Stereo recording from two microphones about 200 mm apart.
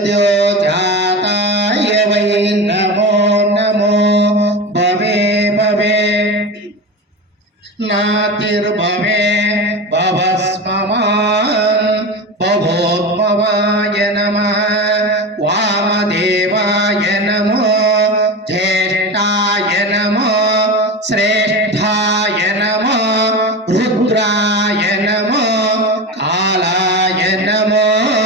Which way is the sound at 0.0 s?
60° right (ahead or behind).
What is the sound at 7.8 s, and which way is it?
Mantra, 60° right (ahead or behind).